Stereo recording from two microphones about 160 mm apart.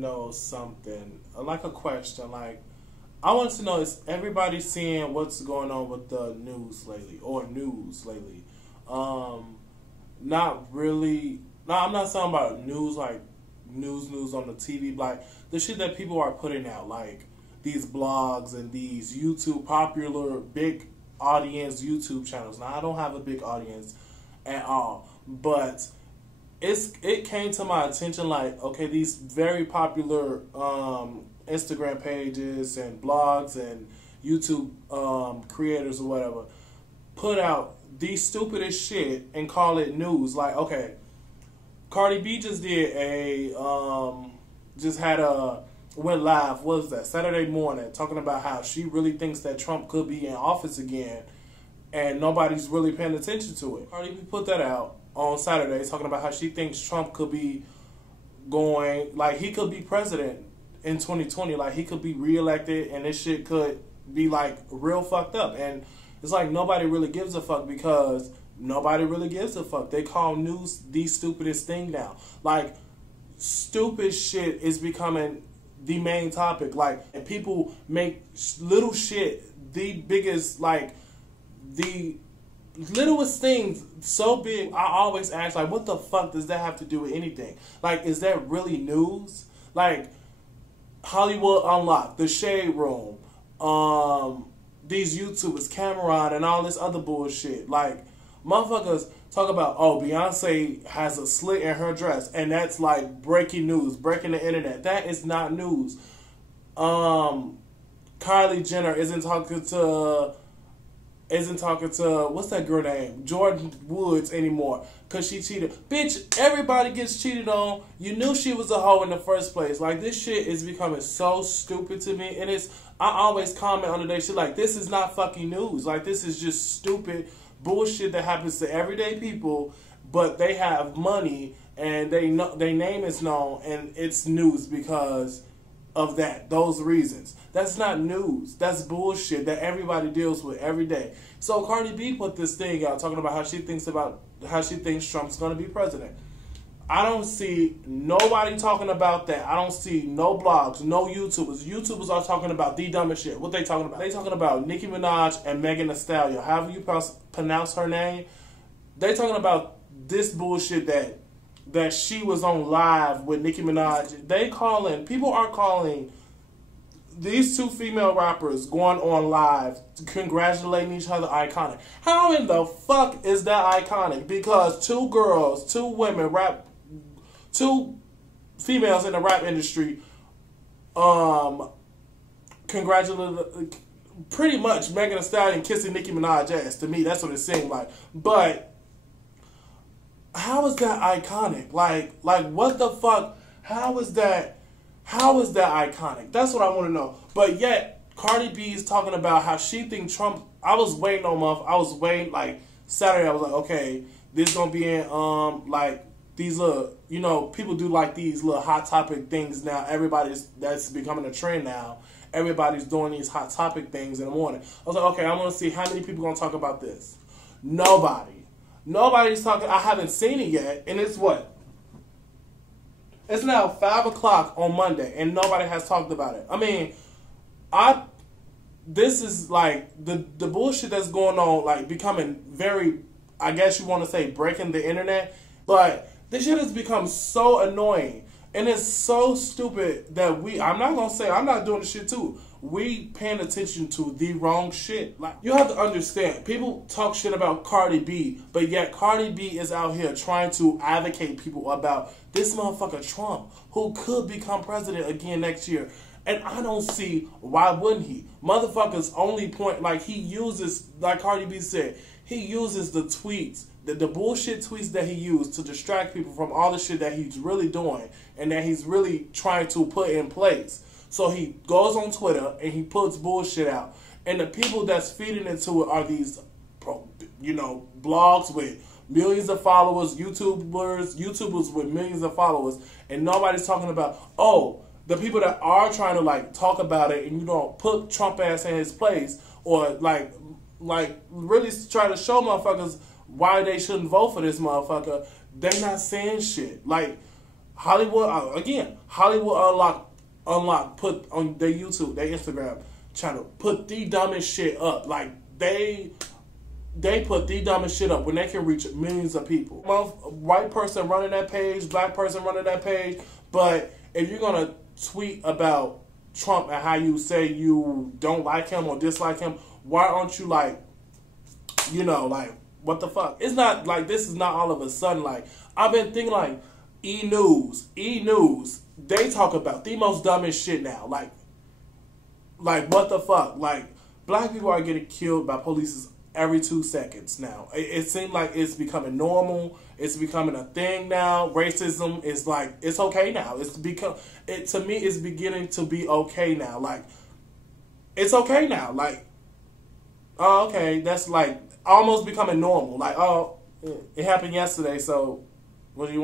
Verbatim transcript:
know something, like a question, like I want to know, is everybody seeing what's going on with the news lately, or news lately? Um, not really, no, I'm not talking about news, like news, news on the T V, like the shit that people are putting out, like these blogs and these YouTube, popular, big audience YouTube channels. Now, I don't have a big audience at all, but it's it came to my attention, like, okay, these very popular um, Instagram pages and blogs and YouTube um, creators or whatever put out the stupidest shit and call it news. Like, okay, Cardi B just did a, um, just had a, went live, what was that, Saturday morning, talking about how she really thinks that Trump could be in office again, and nobody's really paying attention to it. Cardi B put that out on Saturday, talking about how she thinks Trump could be going, like, he could be president in twenty twenty, like, he could be reelected, and this shit could be, like, real fucked up. And it's like nobody really gives a fuck, because nobody really gives a fuck. They call news the stupidest thing now. Like, stupid shit is becoming the main topic. Like, and people make little shit the biggest, like, the littlest things so big. I always ask, like, what the fuck does that have to do with anything? Like, is that really news? Like, Hollywood Unlocked, The Shade Room, um, these YouTubers, Cameron, and all this other bullshit. Like, motherfuckers talk about, oh, Beyonce has a slit in her dress, and that's like breaking news, breaking the internet. That is not news. Um, Kylie Jenner isn't talking to, isn't talking to, what's that girl name? Jordan Woods anymore, because she cheated. Bitch, everybody gets cheated on. You knew she was a hoe in the first place. Like, this shit is becoming so stupid to me, and it's, I always comment on the day shit like, this is not fucking news. Like, this is just stupid bullshit that happens to everyday people, but they have money and they know their name is known, and it's news because of that, those reasons. That's not news. That's bullshit that everybody deals with every day. So Cardi B put this thing out talking about how she thinks about how she thinks Trump's going to be president. I don't see nobody talking about that. I don't see no blogs, no YouTubers. YouTubers are talking about the dumbest shit. What they talking about? They talking about Nicki Minaj and Megan Thee Stallion. However you pronounce her name. They talking about this bullshit that that she was on live with Nicki Minaj. They calling, people are calling these two female rappers going on live, congratulating each other iconic. How in the fuck is that iconic? Because two girls, two women rap, two females in the rap industry, um, congratulating, pretty much Megan Thee Stallion kissing Nicki Minaj ass. To me, that's what it seemed like. But How is that iconic? Like, like what the fuck? How is that? How is that iconic? That's what I want to know. But yet, Cardi B is talking about how she thinks Trump. I was waiting on month. I was waiting like Saturday. I was like, okay, this gonna be in um like these little, you know, people do like these little hot topic things now. Everybody's that's becoming a trend now. Everybody's doing these hot topic things in the morning. I was like, okay, I want to see how many people gonna talk about this. Nobody. Nobody's talking. I haven't seen it yet, and it's what? It's now five o'clock on Monday, and nobody has talked about it. I mean, I. This is like the the bullshit that's going on, like becoming very. I guess you want to say breaking the internet, but this shit has become so annoying, and it's so stupid that we. I'm not gonna say I'm not doing the shit too. We paying attention to the wrong shit. Like, you have to understand, people talk shit about Cardi B, but yet Cardi B is out here trying to advocate people about this motherfucker Trump, who could become president again next year. And I don't see why wouldn't he. Motherfuckers only point, like he uses, like Cardi B said, he uses the tweets, the, the bullshit tweets that he used to distract people from all the shit that he's really doing and that he's really trying to put in place. So he goes on Twitter and he puts bullshit out. And the people that's feeding into it are these, you know, blogs with millions of followers, YouTubers, YouTubers with millions of followers. And nobody's talking about, oh, the people that are trying to, like, talk about it and, you know, put Trump ass in his place or, like, like really try to show motherfuckers why they shouldn't vote for this motherfucker. They're not saying shit. Like, Hollywood, again, Hollywood Unlocked. Unlock put on their YouTube, their Instagram channel, put the dumbest shit up. Like they, they put the dumbest shit up when they can reach millions of people. White person running that page, black person running that page. But if you're gonna tweet about Trump and how you say you don't like him or dislike him, why aren't you like, you know, like what the fuck? It's not like this is not all of a sudden. Like I've been thinking like E! News, E! News. They talk about the most dumbest shit now. Like, like what the fuck? Like, black people are getting killed by police every two seconds now. It, it seems like it's becoming normal. It's becoming a thing now. Racism is like, it's okay now. It's become, it to me, it's beginning to be okay now. Like, it's okay now. Like, oh, okay, that's like almost becoming normal. Like, oh, it happened yesterday, so what do you want?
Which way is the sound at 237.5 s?
5° right (ahead or behind).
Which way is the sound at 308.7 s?
5° right (ahead or behind).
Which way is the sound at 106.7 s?
5° right (ahead or behind).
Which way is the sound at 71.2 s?
5° right (ahead or behind).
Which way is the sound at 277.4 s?
5° right (ahead or behind).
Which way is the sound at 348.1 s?
5° right (ahead or behind).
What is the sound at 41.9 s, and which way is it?
Speech, 5° right (ahead or behind).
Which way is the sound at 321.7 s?
10° right (ahead or behind).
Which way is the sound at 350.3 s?
5° right (ahead or behind).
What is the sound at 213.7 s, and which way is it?
Speech, 5° right (ahead or behind).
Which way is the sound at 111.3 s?
5° right (ahead or behind).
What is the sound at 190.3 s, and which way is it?
Speech, 5° right (ahead or behind).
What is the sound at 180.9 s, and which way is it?
Speech, 5° right (ahead or behind).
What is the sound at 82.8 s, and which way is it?
Speech, 5° right (ahead or behind).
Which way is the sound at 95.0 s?
5° right (ahead or behind).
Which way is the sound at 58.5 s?
5° right (ahead or behind).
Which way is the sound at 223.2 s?
Centre (ahead or behind).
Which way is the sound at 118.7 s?
5° right (ahead or behind).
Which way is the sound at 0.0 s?
10° right (ahead or behind).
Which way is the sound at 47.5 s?
10° right (ahead or behind).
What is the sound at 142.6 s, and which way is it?
Speech, 10° right (ahead or behind).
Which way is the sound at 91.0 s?
5° right (ahead or behind).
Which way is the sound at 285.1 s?
5° right (ahead or behind).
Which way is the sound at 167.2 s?
10° right (ahead or behind).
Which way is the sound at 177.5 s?
5° right (ahead or behind).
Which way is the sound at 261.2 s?
5° right (ahead or behind).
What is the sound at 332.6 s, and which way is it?
A man's voice, 5° right (ahead or behind).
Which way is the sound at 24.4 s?
5° right (ahead or behind).